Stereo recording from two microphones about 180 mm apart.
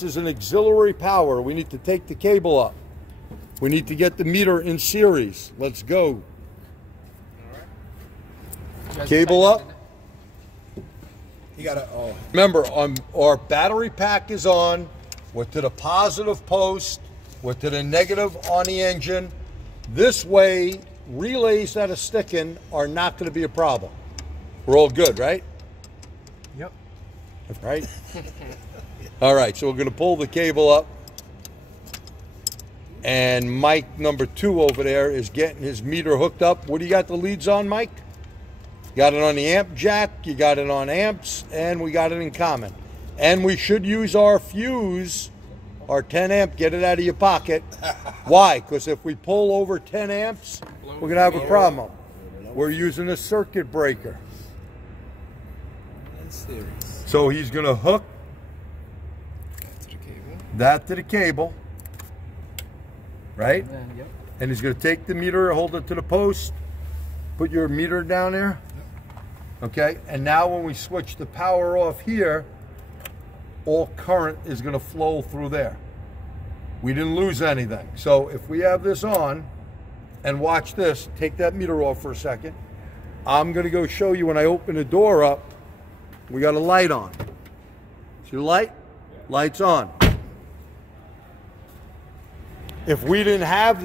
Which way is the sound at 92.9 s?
Centre (ahead or behind).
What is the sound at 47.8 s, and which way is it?
A man's voice, 40° right (ahead or behind).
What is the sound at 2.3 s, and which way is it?
Speech, 40° left (ahead or behind).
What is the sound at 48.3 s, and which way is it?
A man's voice, 5° left (ahead or behind).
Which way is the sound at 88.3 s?
5° left (ahead or behind).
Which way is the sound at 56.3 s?
55° left (ahead or behind).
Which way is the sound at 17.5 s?
5° left (ahead or behind).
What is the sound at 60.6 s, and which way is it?
Speech, 15° left (ahead or behind).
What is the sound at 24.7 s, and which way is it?
Speech, 5° left (ahead or behind).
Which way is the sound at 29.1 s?
Centre (ahead or behind).